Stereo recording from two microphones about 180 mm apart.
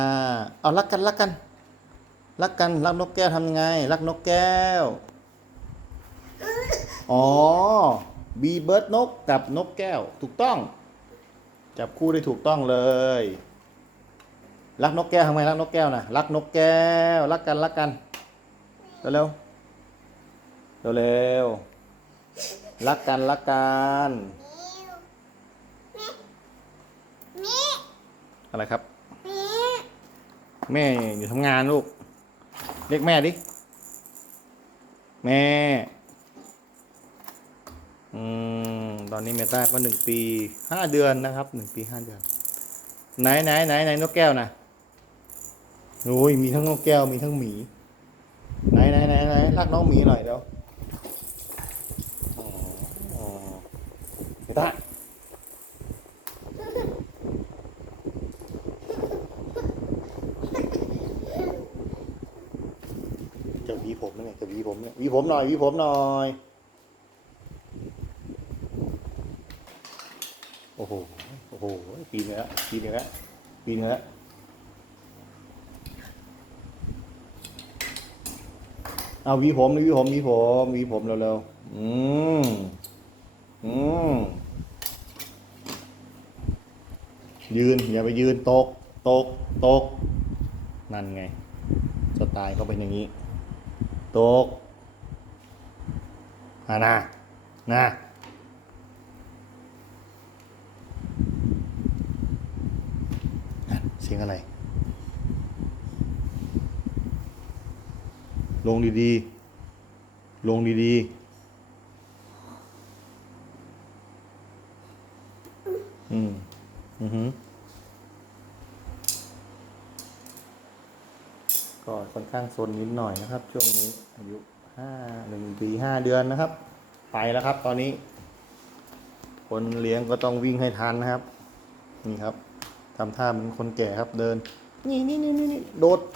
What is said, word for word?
อ่าเอารักกันรักกันรักกันรักนกแก้วทำยังไงรักนกแก้วอ๋อบีเบิร์ดนกกับนกแก้วถูกต้องจับคู่ได้ถูกต้องเลยรักนกแก้วทำไมรักนกแก้วนะรักนกแก้วรักกันรักกันเร็วเร็วเร็วเร็วรักกันรักกันอะไรครับแม่อยู่ทำงานลูกเรียกแม่ดิแม่อืมตอนนี้เมต้าก็หนึ่งปีห้าเดือนนะครับหนึ่งปีห้าเดือนไหนไหนไหนไหนนกแก้วนะโอ้ยมีทั้งนกแก้วมีทั้งหมีไหนไหนไหนไหนรักน้องหมีหน่อยเดี๋ยวเมต้าจะหวีผมนั่นไงจะหวีผมเนี่ยหวีผมหน่อยหวีผมหน่อยโอ้โหโอ้โหปีเนื้อปีเนื้อปีเนื้อเอาหวีผมหวีผมหวีผมหวีผมเร็วๆอืมอืมยืนอย่าไปยืนตกตกตกนั่นไงสไตล์เขาเป็นอย่างนี้ตกอ่านะนะเสียงอะไรลงดีๆลงดีๆอืมอือฮึก็ค่อนข้างซนนิดหน่อยนะครับช่วงนี้อายุห้าหนึ่งปีห้าเดือนนะครับไปแล้วครับตอนนี้คนเลี้ยงก็ต้องวิ่งให้ทันนะครับนี่ครับทำท่าเหมือนคนแก่ครับเดินนี่นี่นี่นี่โดด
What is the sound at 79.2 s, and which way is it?
Cutlery, 35° left (ahead or behind).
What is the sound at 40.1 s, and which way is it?
Speech, 40° left (ahead or behind).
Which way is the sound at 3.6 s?
10° left (ahead or behind).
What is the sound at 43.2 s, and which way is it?
Speech, 40° left (ahead or behind).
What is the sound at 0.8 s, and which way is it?
A woman's voice, 40° left (ahead or behind).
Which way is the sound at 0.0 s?
35° left (ahead or behind).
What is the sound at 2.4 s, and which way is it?
A woman's voice, 35° left (ahead or behind).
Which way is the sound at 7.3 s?
15° left (ahead or behind).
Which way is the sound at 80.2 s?
20° left (ahead or behind).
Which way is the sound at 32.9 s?
35° left (ahead or behind).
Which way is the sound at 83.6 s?
25° left (ahead or behind).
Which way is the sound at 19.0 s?
10° left (ahead or behind).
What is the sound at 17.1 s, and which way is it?
Speech, 5° left (ahead or behind).